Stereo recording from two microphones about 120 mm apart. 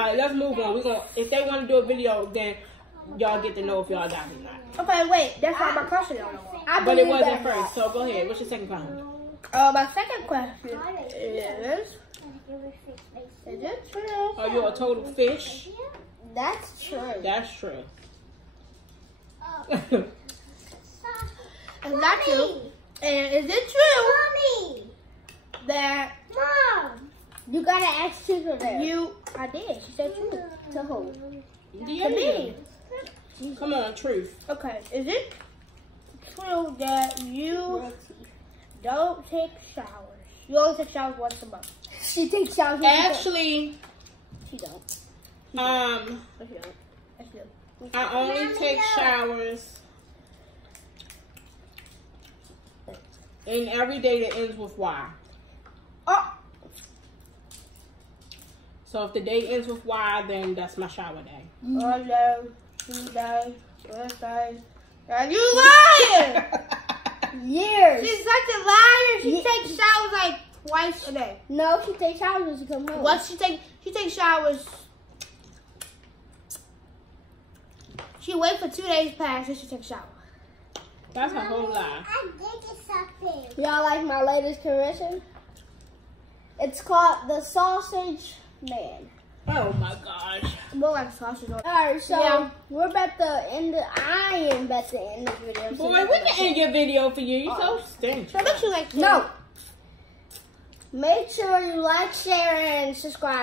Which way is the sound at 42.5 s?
20° left (ahead or behind).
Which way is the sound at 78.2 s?
5° right (ahead or behind).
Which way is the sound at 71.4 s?
25° left (ahead or behind).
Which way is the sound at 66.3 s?
65° right (ahead or behind).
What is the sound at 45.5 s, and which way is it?
A woman's voice, 65° right (ahead or behind).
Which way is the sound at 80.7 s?
55° right (ahead or behind).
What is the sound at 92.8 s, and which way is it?
A woman's voice, 25° left (ahead or behind).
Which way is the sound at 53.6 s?
60° right (ahead or behind).